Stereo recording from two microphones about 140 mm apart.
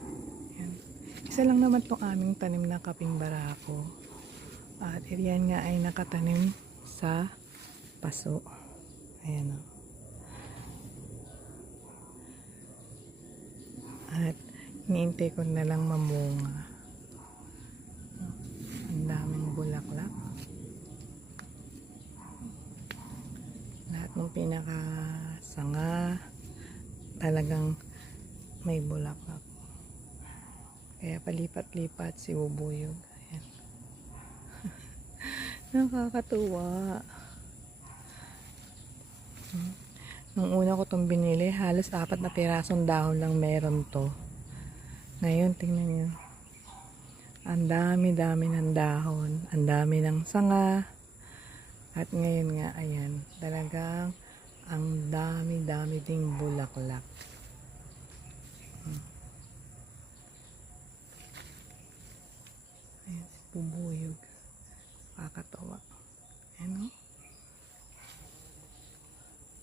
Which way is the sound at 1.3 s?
60° right (ahead or behind).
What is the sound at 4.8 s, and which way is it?
Speech, 70° right (ahead or behind).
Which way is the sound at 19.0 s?
15° right (ahead or behind).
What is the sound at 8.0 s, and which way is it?
Speech, 15° right (ahead or behind).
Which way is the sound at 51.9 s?
20° right (ahead or behind).